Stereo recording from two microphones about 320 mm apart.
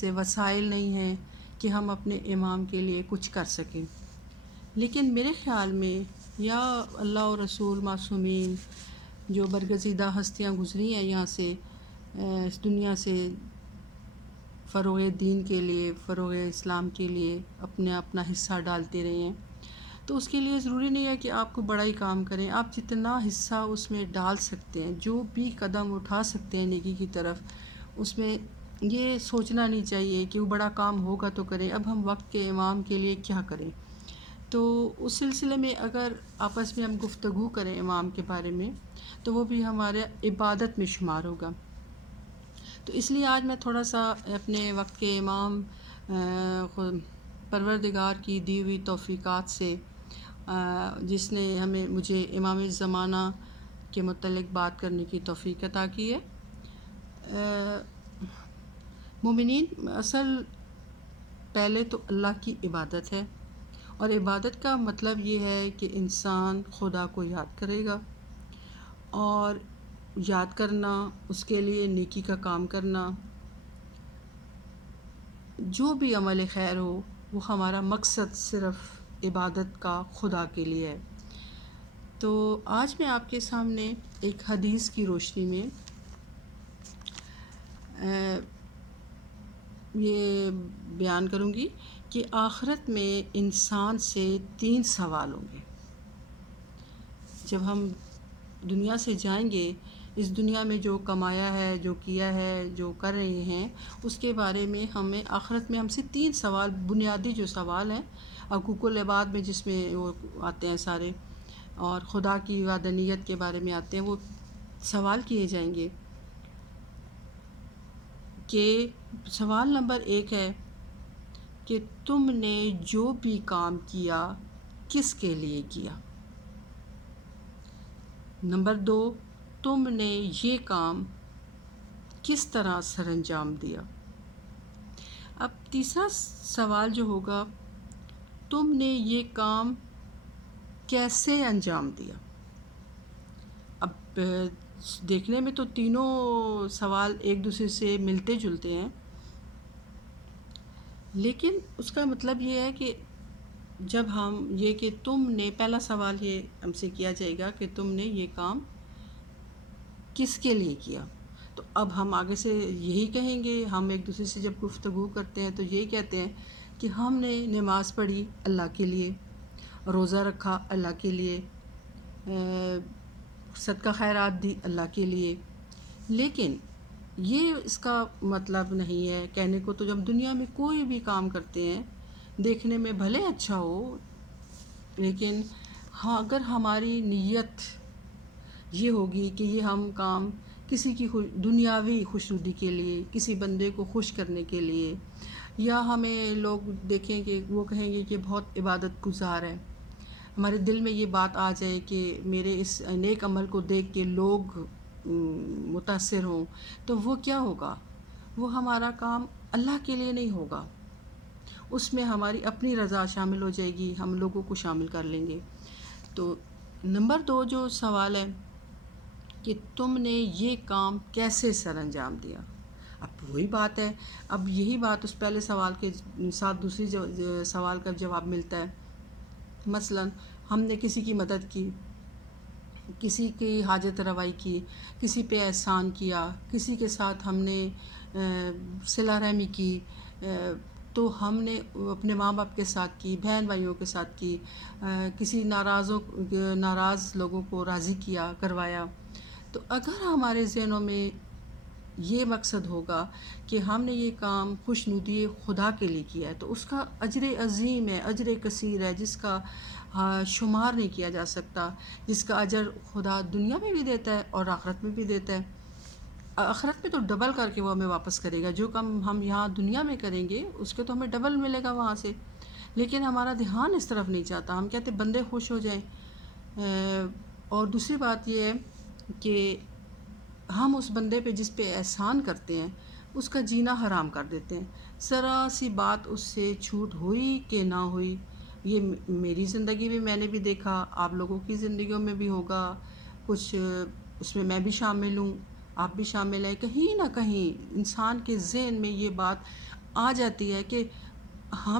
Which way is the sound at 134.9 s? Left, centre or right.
Centre.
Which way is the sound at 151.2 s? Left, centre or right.
Centre.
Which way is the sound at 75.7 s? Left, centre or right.
Centre.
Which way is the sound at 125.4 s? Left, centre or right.
Centre.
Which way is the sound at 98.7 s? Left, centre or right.
Centre.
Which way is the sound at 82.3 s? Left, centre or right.
Right.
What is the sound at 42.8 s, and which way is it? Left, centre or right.
Speech, centre.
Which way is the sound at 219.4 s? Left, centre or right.
Centre.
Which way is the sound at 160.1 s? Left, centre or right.
Centre.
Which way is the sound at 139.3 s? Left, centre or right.
Centre.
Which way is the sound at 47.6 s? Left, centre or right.
Centre.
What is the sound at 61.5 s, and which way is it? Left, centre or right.
Speech, centre.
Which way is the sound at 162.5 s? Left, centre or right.
Centre.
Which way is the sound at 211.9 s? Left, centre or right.
Centre.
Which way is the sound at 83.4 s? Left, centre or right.
Right.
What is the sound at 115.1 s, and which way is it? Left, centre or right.
A woman's voice, centre.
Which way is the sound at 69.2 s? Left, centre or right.
Centre.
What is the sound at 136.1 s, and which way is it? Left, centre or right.
A woman's voice, centre.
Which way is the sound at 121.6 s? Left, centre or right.
Centre.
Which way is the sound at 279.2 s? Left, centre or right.
Centre.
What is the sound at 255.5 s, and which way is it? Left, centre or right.
Speech, centre.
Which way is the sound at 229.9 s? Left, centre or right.
Centre.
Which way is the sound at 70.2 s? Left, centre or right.
Centre.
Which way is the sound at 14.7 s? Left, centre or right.
Centre.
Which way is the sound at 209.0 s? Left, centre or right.
Centre.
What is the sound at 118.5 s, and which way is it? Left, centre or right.
A woman's voice, centre.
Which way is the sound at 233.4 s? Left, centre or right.
Centre.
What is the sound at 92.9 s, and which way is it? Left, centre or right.
A woman's voice, centre.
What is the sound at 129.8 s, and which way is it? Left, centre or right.
A woman's voice, centre.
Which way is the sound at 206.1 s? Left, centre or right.
Centre.